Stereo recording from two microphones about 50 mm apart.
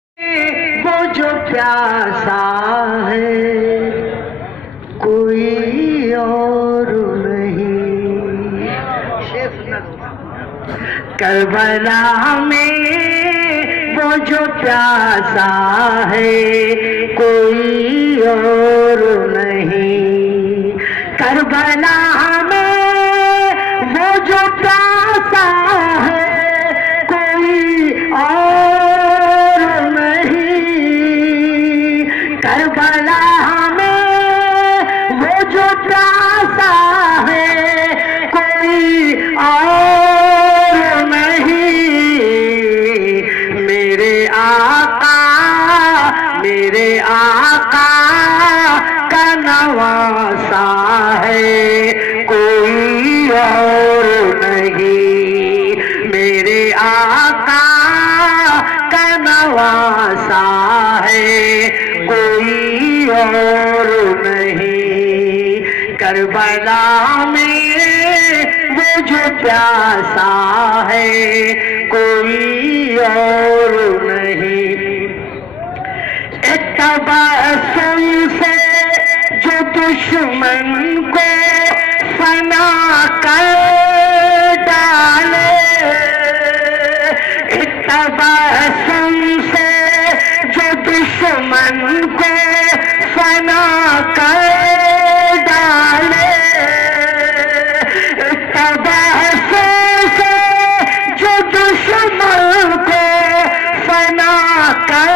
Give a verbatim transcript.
वो जो प्यासा है कोई और नहीं, करबला में वो जो प्यासा है कोई और नहीं, करबला में वो जो प्यासा है कोई और नहीं, करबला में वो जो प्यासा है कोई और नहीं, मेरे आका मेरे आका का नवासा है कोई और नहीं, मेरे आका का नवासा है कोई और नहीं, करबला में वो जो प्यासा है कोई और नहीं। एक तबस्सुम से जो दुश्मन को फना कर डाले, एक तबस्सुम से जो दुश्मन को फना कर डाले, एक तबस्सुम से जो दुश्मन को फना कर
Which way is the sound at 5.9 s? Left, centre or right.
Centre.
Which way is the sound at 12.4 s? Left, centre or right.
Left.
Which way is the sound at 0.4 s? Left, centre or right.
Left.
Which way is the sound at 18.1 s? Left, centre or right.
Centre.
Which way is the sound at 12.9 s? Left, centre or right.
Centre.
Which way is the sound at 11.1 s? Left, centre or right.
Centre.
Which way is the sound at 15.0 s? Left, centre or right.
Centre.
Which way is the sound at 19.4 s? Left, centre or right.
Centre.